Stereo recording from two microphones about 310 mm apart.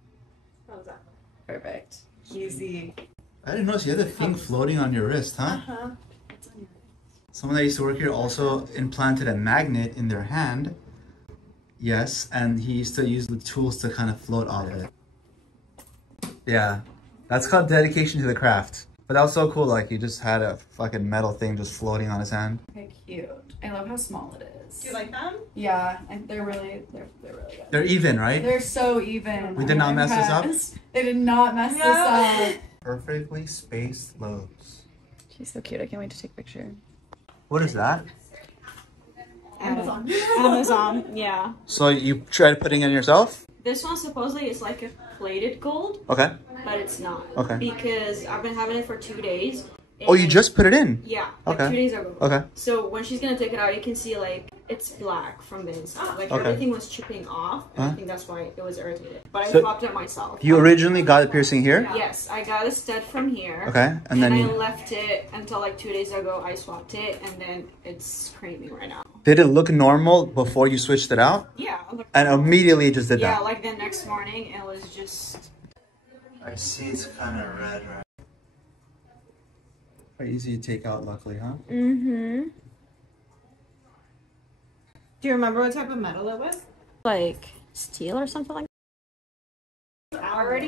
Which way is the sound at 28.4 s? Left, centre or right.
Centre.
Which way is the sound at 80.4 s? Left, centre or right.
Left.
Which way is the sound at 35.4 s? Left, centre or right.
Centre.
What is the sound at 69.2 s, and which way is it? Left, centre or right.
A man's voice, centre.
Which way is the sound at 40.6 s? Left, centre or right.
Centre.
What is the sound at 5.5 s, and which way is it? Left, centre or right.
Speech, centre.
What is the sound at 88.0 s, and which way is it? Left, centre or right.
Speech, centre.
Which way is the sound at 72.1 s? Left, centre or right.
Centre.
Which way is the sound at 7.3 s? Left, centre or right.
Centre.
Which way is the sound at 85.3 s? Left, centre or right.
Centre.